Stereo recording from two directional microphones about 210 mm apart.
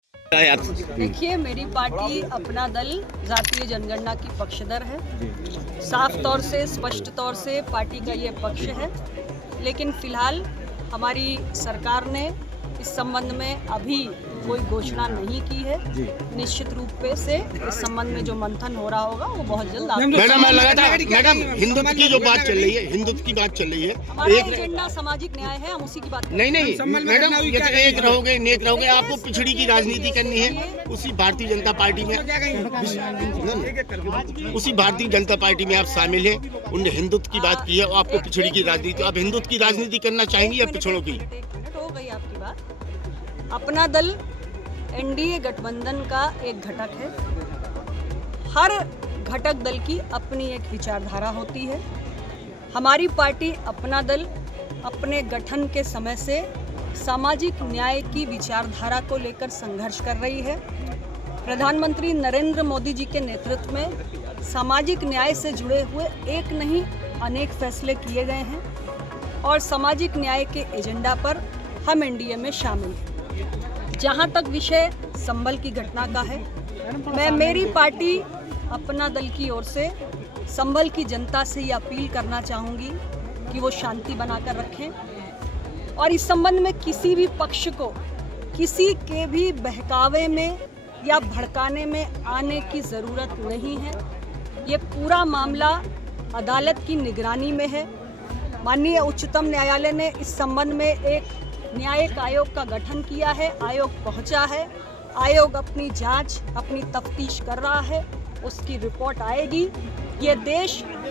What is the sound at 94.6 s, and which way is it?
A woman's voice, 5° right (ahead or behind).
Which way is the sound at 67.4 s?
30° right (ahead or behind).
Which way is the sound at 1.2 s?
Centre (ahead or behind).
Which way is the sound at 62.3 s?
30° right (ahead or behind).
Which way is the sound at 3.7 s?
5° right (ahead or behind).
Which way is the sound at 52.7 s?
Centre (ahead or behind).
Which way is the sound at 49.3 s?
Centre (ahead or behind).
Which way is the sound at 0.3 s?
50° right (ahead or behind).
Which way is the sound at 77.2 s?
10° right (ahead or behind).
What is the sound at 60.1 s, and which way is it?
Speech, 35° right (ahead or behind).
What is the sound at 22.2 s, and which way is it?
Speech, 40° right (ahead or behind).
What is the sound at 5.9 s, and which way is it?
A woman's voice, centre (ahead or behind).